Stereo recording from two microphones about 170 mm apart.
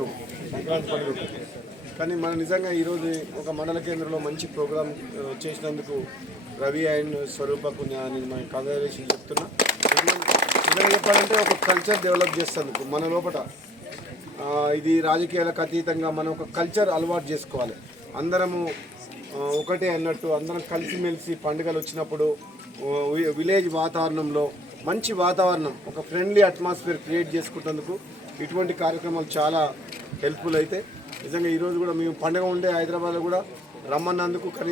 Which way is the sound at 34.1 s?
35° right (ahead or behind).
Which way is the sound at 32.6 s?
35° right (ahead or behind).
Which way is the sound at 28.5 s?
40° right (ahead or behind).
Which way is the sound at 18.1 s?
40° right (ahead or behind).